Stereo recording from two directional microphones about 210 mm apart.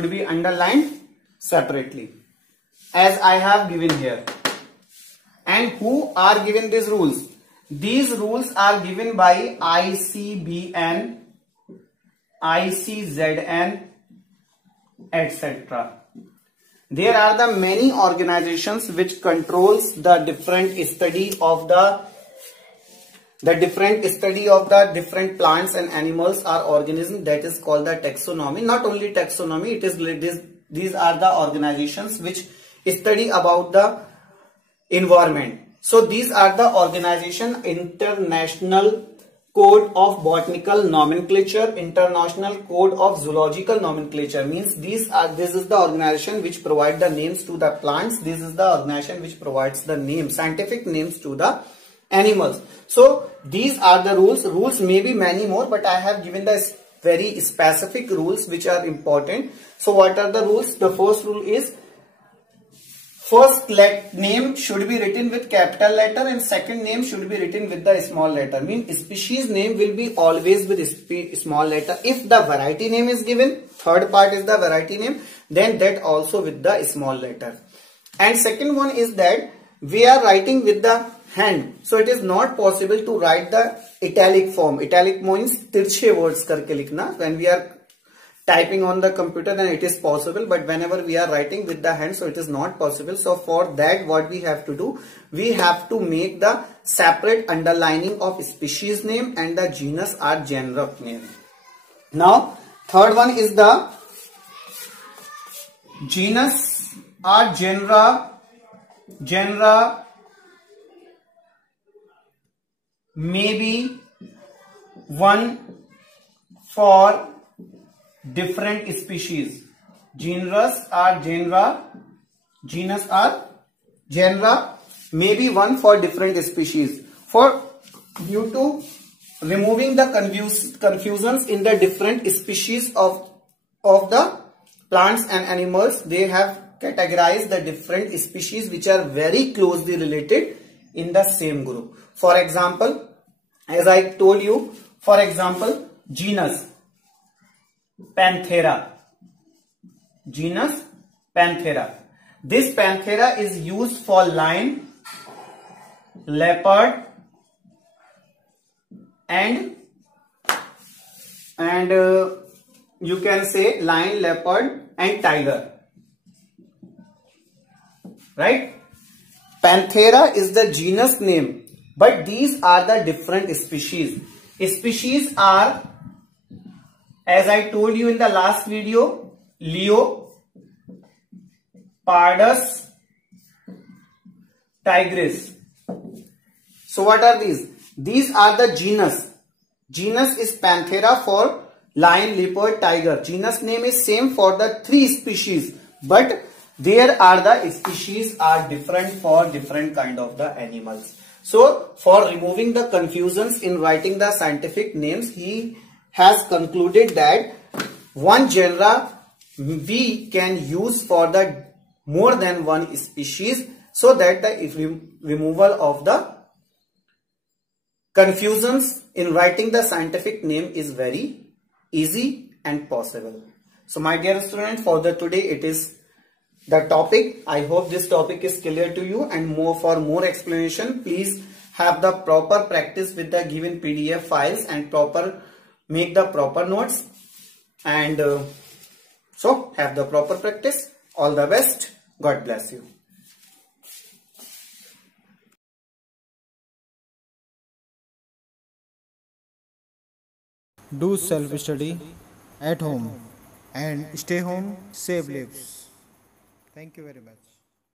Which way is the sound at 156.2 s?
5° left (ahead or behind).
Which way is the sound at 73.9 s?
20° right (ahead or behind).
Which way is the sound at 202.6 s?
30° right (ahead or behind).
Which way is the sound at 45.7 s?
25° right (ahead or behind).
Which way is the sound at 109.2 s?
10° left (ahead or behind).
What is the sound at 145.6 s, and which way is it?
Speech, 10° left (ahead or behind).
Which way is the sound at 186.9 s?
15° left (ahead or behind).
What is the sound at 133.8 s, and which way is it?
Speech, 15° right (ahead or behind).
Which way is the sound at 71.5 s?
25° right (ahead or behind).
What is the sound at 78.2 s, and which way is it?
Speech, 15° right (ahead or behind).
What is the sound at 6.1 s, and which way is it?
Speech, 20° left (ahead or behind).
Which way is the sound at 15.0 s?
Centre (ahead or behind).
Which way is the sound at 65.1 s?
15° right (ahead or behind).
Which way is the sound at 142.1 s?
15° right (ahead or behind).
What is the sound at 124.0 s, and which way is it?
Speech, 15° left (ahead or behind).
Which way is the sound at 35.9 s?
15° right (ahead or behind).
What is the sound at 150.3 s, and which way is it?
Speech, 5° left (ahead or behind).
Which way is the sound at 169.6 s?
15° left (ahead or behind).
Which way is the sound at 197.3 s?
Centre (ahead or behind).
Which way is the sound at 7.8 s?
5° left (ahead or behind).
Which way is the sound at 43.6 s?
20° right (ahead or behind).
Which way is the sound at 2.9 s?
20° left (ahead or behind).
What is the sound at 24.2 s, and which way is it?
Speech, 10° right (ahead or behind).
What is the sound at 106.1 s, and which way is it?
Speech, 15° left (ahead or behind).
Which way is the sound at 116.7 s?
10° left (ahead or behind).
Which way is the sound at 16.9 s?
10° left (ahead or behind).